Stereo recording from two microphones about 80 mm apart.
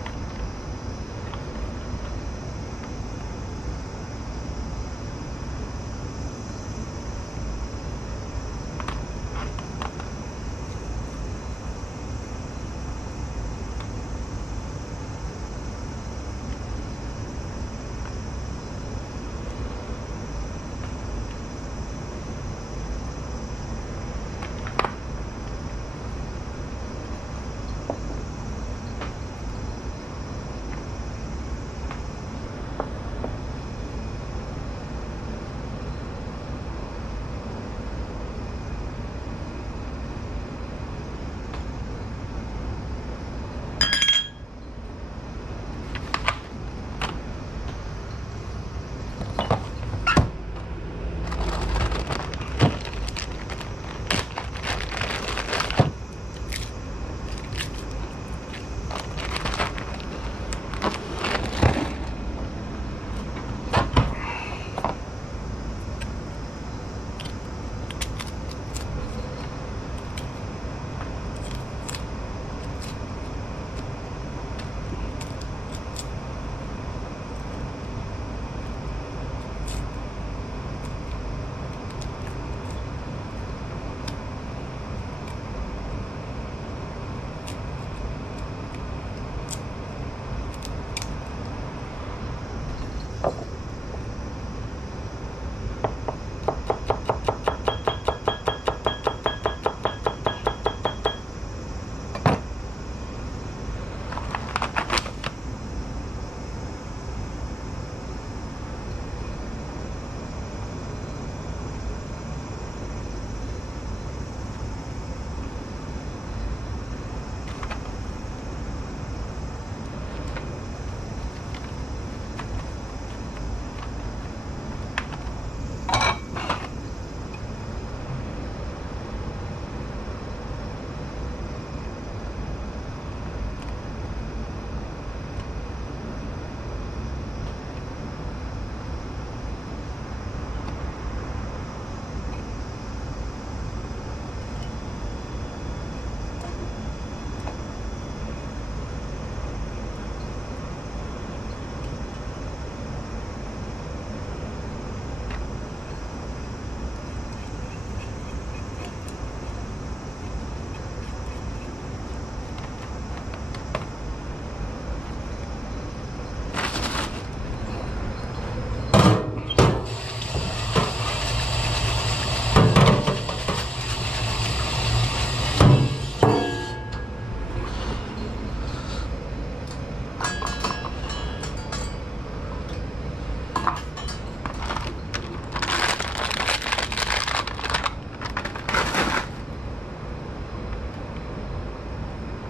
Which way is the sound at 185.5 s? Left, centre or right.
Centre.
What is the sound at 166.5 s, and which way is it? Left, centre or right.
Gunshot, centre.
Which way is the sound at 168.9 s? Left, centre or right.
Centre.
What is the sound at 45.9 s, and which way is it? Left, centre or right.
Typing, centre.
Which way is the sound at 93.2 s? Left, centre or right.
Centre.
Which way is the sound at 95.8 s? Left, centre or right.
Centre.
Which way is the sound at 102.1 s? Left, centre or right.
Centre.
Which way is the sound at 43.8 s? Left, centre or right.
Centre.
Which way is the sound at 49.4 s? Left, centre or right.
Centre.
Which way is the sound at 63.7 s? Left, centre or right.
Centre.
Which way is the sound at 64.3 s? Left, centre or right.
Centre.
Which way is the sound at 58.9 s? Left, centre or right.
Centre.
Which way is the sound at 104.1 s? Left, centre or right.
Centre.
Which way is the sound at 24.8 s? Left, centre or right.
Centre.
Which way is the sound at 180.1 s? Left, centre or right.
Centre.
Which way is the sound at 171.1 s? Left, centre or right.
Centre.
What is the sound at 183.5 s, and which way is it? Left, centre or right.
Dishes, centre.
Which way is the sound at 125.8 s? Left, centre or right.
Centre.